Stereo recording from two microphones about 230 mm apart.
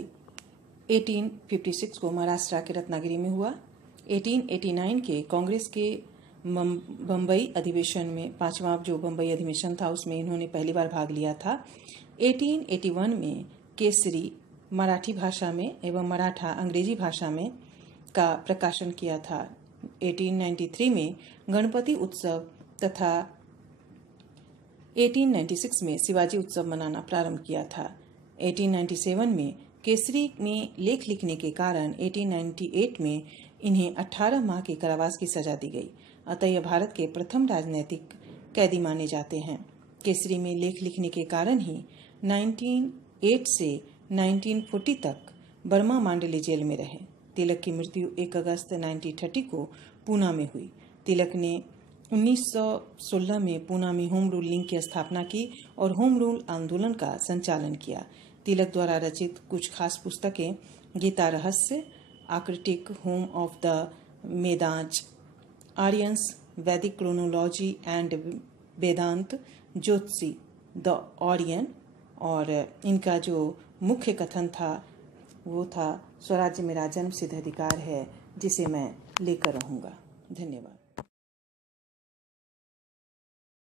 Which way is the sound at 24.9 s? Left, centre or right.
Centre.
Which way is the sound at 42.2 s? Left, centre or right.
Right.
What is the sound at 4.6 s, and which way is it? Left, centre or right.
Speech, centre.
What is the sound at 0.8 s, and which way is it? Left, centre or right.
Speech, centre.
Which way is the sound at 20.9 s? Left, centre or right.
Right.